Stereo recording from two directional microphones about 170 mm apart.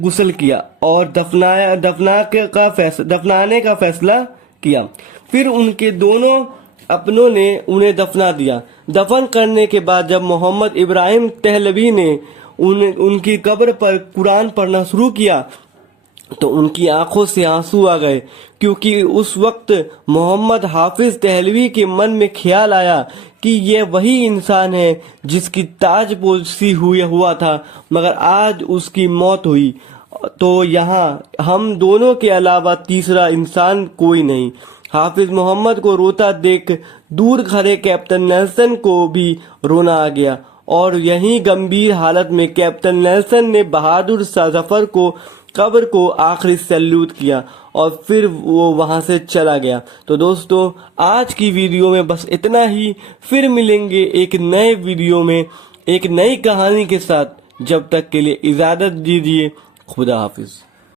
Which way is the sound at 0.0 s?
55° right (ahead or behind).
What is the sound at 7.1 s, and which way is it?
A man's voice, 35° right (ahead or behind).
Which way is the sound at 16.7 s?
35° right (ahead or behind).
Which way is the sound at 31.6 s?
25° right (ahead or behind).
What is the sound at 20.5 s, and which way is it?
Speech, 35° right (ahead or behind).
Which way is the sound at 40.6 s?
30° right (ahead or behind).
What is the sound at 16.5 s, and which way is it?
Speech, 25° right (ahead or behind).